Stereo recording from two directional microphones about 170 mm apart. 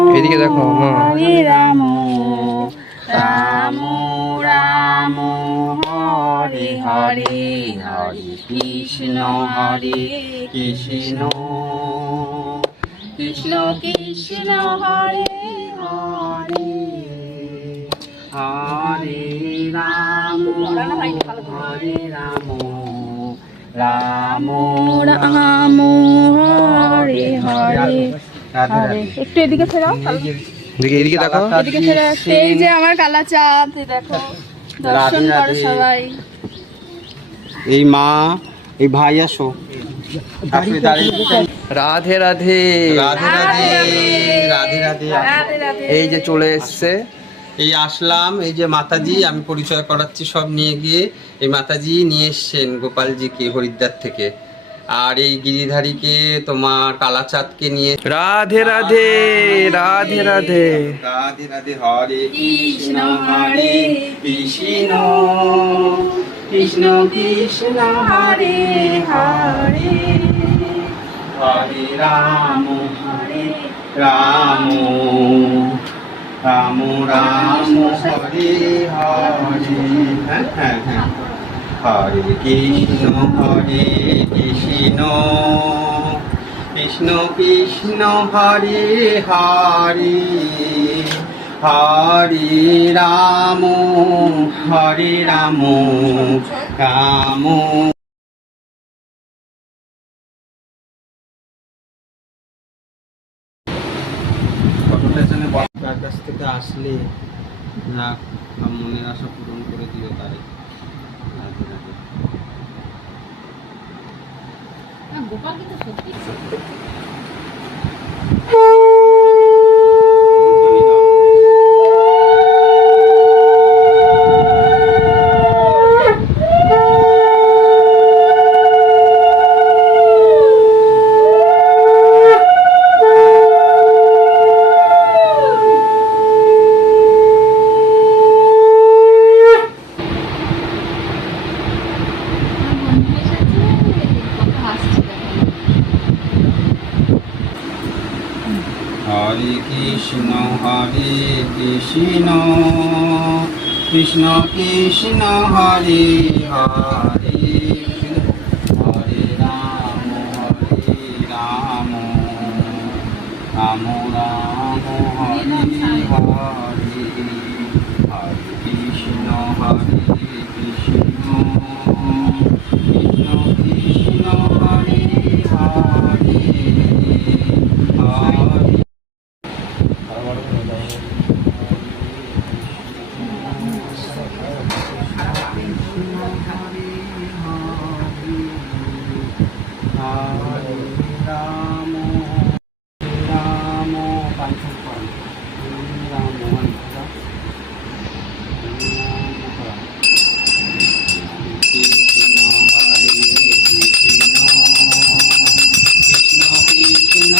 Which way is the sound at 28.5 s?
20° right (ahead or behind).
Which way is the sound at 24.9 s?
90° right.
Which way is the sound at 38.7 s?
55° right (ahead or behind).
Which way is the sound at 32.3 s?
60° right (ahead or behind).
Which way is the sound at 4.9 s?
5° right (ahead or behind).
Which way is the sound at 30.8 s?
10° left (ahead or behind).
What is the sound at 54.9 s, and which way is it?
Speech, 25° right (ahead or behind).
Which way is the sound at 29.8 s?
25° left (ahead or behind).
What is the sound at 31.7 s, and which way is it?
Speech, 50° right (ahead or behind).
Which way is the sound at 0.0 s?
5° right (ahead or behind).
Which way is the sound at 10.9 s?
20° right (ahead or behind).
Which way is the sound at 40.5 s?
10° right (ahead or behind).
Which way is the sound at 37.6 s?
35° right (ahead or behind).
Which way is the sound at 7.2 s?
40° right (ahead or behind).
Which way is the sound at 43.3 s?
5° right (ahead or behind).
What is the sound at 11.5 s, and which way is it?
Music, 15° right (ahead or behind).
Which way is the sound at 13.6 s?
35° right (ahead or behind).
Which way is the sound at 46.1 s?
15° left (ahead or behind).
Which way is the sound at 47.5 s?
30° right (ahead or behind).